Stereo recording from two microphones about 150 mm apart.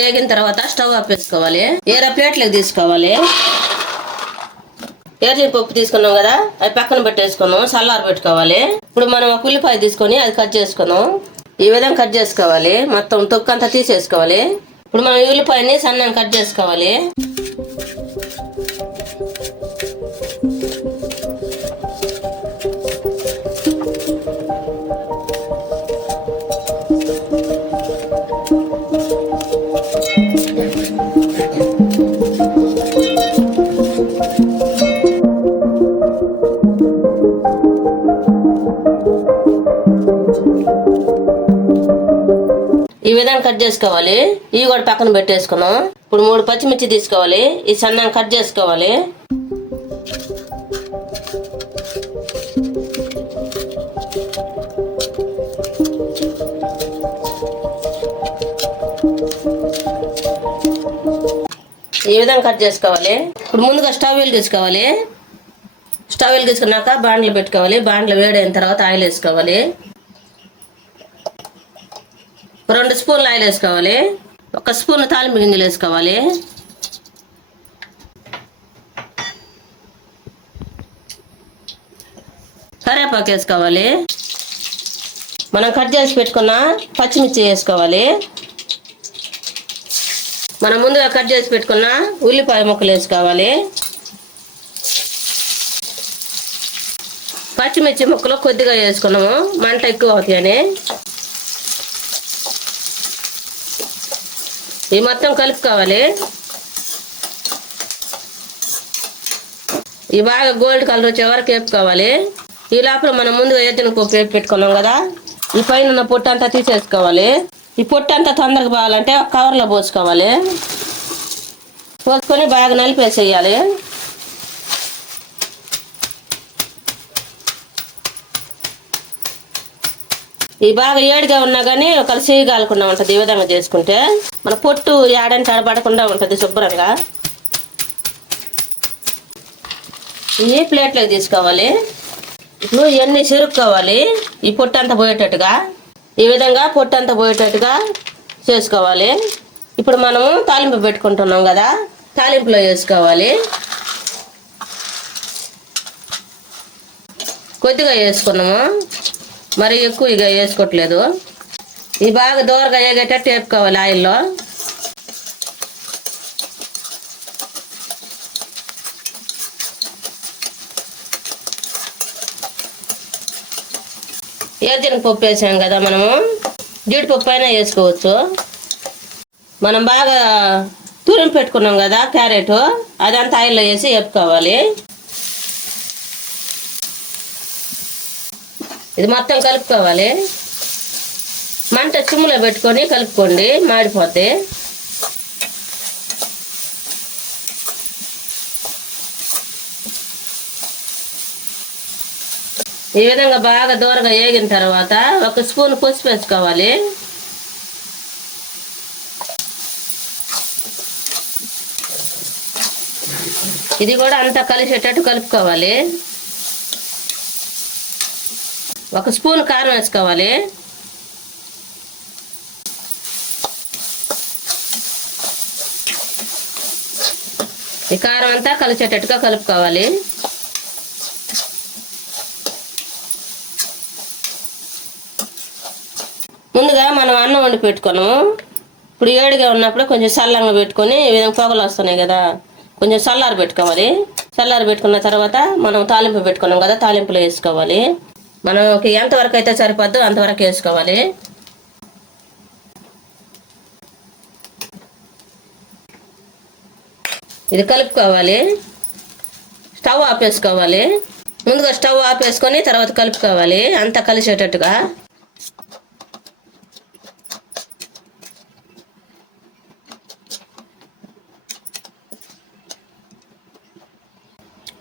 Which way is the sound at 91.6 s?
90° right.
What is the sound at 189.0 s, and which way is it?
Speech, 75° right (ahead or behind).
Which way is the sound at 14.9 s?
40° right (ahead or behind).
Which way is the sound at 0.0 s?
90° right.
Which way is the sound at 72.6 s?
90° right.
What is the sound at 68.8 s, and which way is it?
Speech, 90° right.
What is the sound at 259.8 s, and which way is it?
Speech, 75° right (ahead or behind).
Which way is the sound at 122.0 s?
55° right (ahead or behind).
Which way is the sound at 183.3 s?
40° right (ahead or behind).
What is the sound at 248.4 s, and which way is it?
Speech, 65° right (ahead or behind).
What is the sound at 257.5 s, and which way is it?
Speech, 75° right (ahead or behind).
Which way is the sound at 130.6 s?
40° right (ahead or behind).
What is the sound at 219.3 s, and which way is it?
Speech, 85° right.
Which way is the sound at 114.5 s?
45° right (ahead or behind).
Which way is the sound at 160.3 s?
90° right.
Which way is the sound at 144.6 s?
30° right (ahead or behind).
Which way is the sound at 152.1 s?
75° right (ahead or behind).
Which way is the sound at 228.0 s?
90° right.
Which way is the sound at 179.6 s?
50° right (ahead or behind).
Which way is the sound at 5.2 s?
40° right (ahead or behind).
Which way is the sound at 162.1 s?
85° right.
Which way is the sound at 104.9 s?
90° right.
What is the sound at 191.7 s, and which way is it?
Speech, 70° right (ahead or behind).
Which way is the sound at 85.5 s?
45° right (ahead or behind).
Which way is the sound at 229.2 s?
85° right.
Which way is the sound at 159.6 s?
90° right.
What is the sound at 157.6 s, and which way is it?
A woman's voice, 90° right.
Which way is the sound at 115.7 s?
35° right (ahead or behind).